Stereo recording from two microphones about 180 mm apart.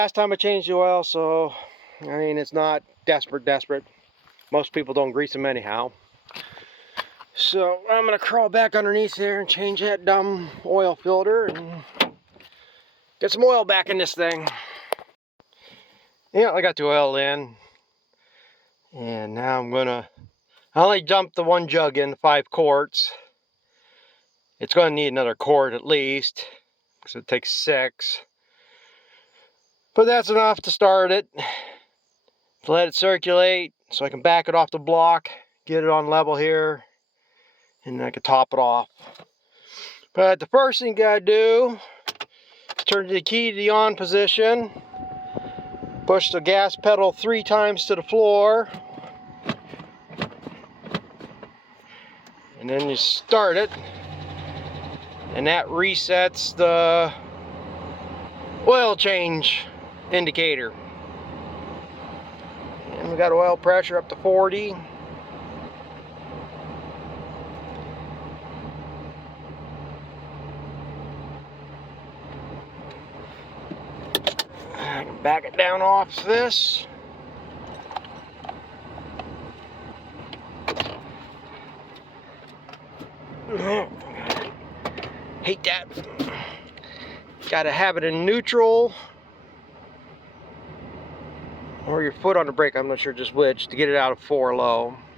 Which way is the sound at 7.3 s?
40° right (ahead or behind).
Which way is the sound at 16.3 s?
20° left (ahead or behind).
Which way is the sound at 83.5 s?
10° left (ahead or behind).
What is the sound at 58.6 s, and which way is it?
Speech, 10° left (ahead or behind).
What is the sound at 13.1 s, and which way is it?
Speech, 25° right (ahead or behind).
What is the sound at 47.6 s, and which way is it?
Speech, 5° right (ahead or behind).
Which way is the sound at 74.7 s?
10° left (ahead or behind).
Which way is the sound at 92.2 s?
5° left (ahead or behind).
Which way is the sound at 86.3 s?
Centre (ahead or behind).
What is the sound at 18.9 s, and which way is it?
Speech, 15° left (ahead or behind).